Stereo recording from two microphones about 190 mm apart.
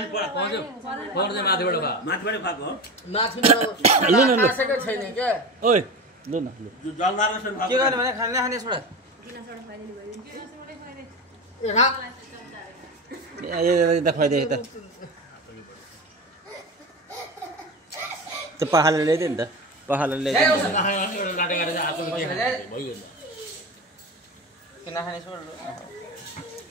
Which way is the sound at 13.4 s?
50° right (ahead or behind).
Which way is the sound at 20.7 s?
40° left (ahead or behind).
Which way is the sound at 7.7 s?
20° right (ahead or behind).